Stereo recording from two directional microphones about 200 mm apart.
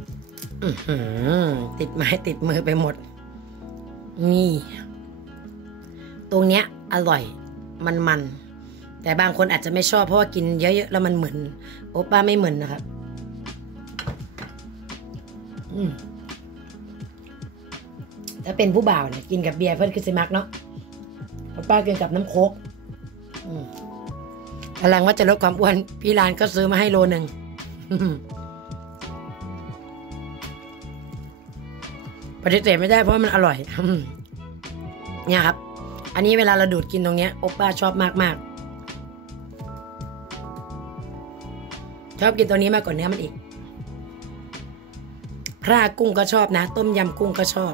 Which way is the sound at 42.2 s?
60° right (ahead or behind).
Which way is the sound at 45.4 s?
60° right (ahead or behind).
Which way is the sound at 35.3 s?
55° right (ahead or behind).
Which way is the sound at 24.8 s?
55° right (ahead or behind).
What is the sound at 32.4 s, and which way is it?
Speech, 60° right (ahead or behind).